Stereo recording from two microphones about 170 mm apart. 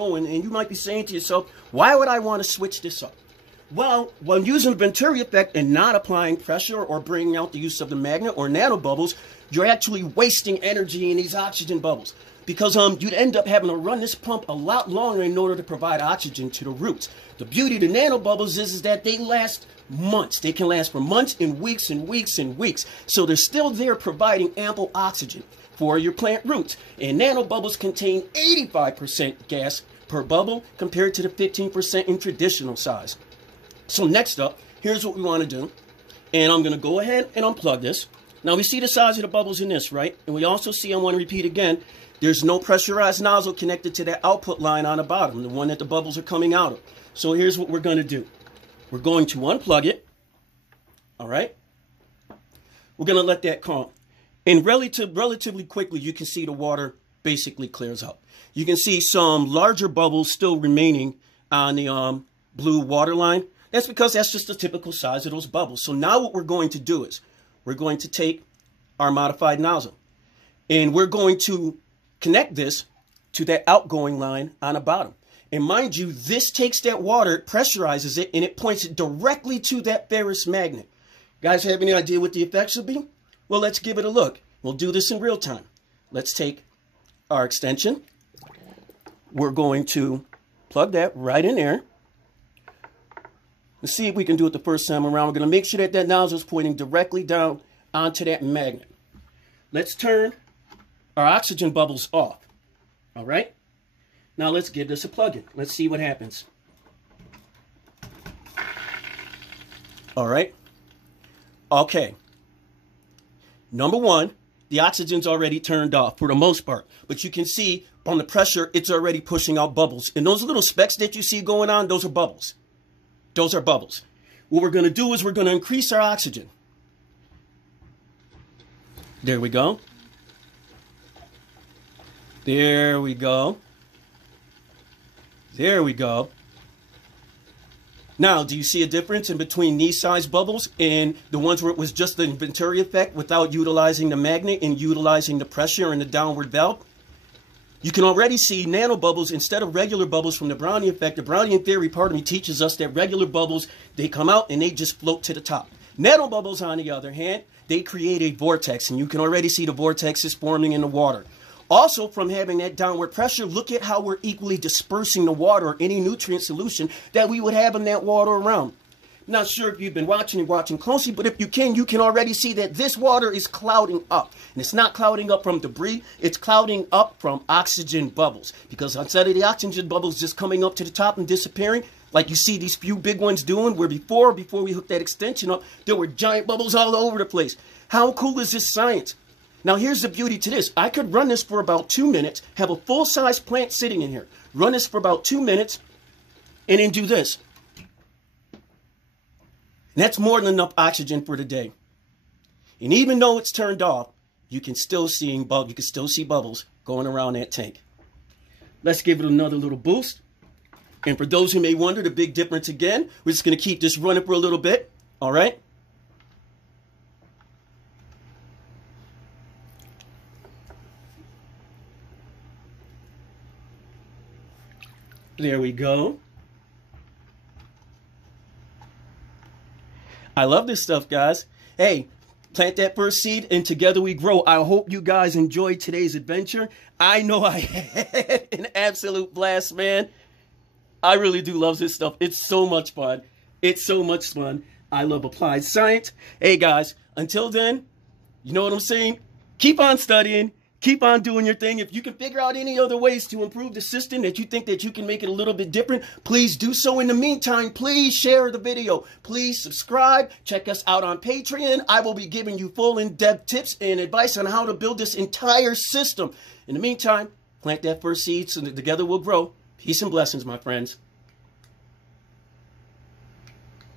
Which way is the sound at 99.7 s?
70° right (ahead or behind).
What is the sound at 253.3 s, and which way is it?
Speech, 70° right (ahead or behind).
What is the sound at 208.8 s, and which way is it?
Speech, 55° right (ahead or behind).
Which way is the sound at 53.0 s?
30° right (ahead or behind).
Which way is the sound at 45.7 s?
25° right (ahead or behind).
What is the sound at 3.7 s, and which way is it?
Speech, 45° right (ahead or behind).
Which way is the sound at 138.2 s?
25° right (ahead or behind).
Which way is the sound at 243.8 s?
60° right (ahead or behind).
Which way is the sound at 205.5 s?
25° right (ahead or behind).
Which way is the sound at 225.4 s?
35° right (ahead or behind).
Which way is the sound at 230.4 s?
25° right (ahead or behind).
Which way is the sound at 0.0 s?
20° right (ahead or behind).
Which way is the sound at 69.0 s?
25° right (ahead or behind).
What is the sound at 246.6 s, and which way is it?
Speech, 30° right (ahead or behind).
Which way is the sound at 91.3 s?
10° right (ahead or behind).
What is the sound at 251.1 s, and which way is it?
Speech, 65° right (ahead or behind).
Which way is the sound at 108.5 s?
20° right (ahead or behind).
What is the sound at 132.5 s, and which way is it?
Speech, 30° right (ahead or behind).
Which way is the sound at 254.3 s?
25° right (ahead or behind).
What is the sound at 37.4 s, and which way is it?
Speech, 35° right (ahead or behind).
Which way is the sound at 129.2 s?
25° right (ahead or behind).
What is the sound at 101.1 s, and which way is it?
Speech, 30° right (ahead or behind).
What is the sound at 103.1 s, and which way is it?
Speech, 55° right (ahead or behind).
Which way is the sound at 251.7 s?
40° right (ahead or behind).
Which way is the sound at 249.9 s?
50° right (ahead or behind).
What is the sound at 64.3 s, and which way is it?
Speech, 40° right (ahead or behind).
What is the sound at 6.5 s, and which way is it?
Speech, 30° right (ahead or behind).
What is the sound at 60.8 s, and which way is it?
Speech, 30° right (ahead or behind).